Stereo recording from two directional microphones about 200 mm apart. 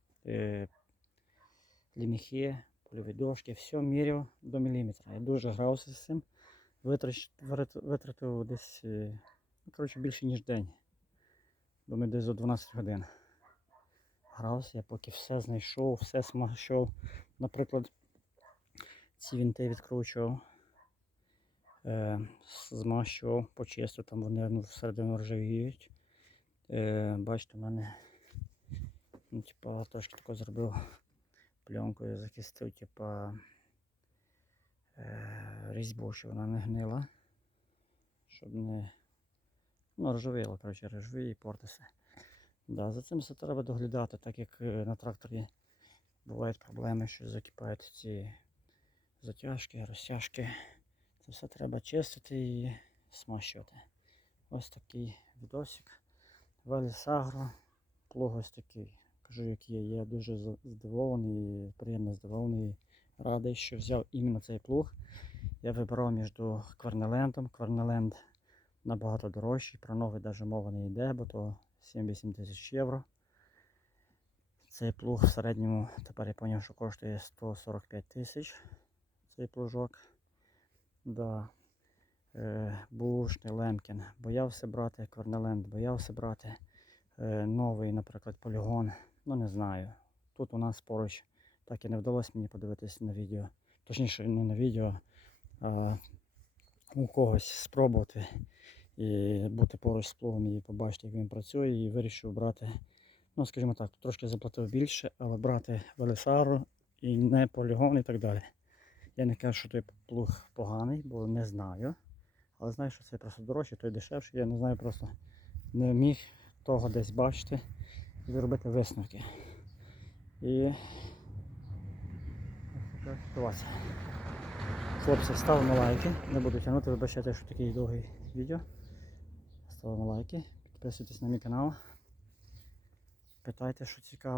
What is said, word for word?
е, ліміхи, польові дошки, все міряв до міліметра. Я дуже грався з цим, витратив десь, е, ну, коротше, більше ніж день. Думаю, десь за дванадцять годин. Грався, я поки все знайшов, все смащав. Наприклад, ці вінти відкручував, е, змащував, почистив, там вони ну, всередину ржавіють. Е, бачите, в мене ну, типа, трошки тако зробив пленкою, захистив типа, е, різьбу, щоб вона не гнила, щоб не ну, ржавіло, коротше, ржавіє і портиться. Да, за цим все треба доглядати, так як на тракторі бувають проблеми, що закипають ці затяжки, розтяжки. Це все треба чистити і смащувати. Ось такий відосик. Веліс Агро, плуг ось такий. Кажу, який є. Я дуже здивований, приємно здивований, радий, що взяв іменно цей плуг. Я вибирав між Кварнелендом. Кварнеленд набагато дорожчий, про новий навіть мова не йде, бо то сім-вісім тисяч євро. Цей плуг в середньому, тепер я зрозумів, що коштує сто сорок п'ять тисяч. Цей плужок. Да. Е, бушний Лемкін. Боявся брати Кварнеленд, боявся брати е, новий, наприклад, полігон. Ну не знаю. Тут у нас поруч так і не вдалося мені подивитися на відео. Точніше, не на відео, а у когось спробувати і бути поруч з плугом і побачити, як він працює, і вирішив брати, ну скажімо так, трошки заплатив більше, але брати Веліс Агро і не полігон і так далі. Я не кажу, що той плуг поганий, бо не знаю. Але знаю, що це просто дорожче, той дешевший. Я не знаю, просто не міг того десь бачити і зробити висновки. І ось така ситуація. Хлопці, ставимо лайки, не буду тягнути, вибачайте, що такий довгий відео. Ставимо лайки, підписуйтесь на мій канал, питайте, що цікаво.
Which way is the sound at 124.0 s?
5° left (ahead or behind).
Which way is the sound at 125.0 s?
Centre (ahead or behind).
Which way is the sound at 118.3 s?
10° left (ahead or behind).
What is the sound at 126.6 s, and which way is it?
Speech, 15° left (ahead or behind).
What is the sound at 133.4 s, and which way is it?
Speech, 10° left (ahead or behind).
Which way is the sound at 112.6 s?
10° left (ahead or behind).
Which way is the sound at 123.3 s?
15° left (ahead or behind).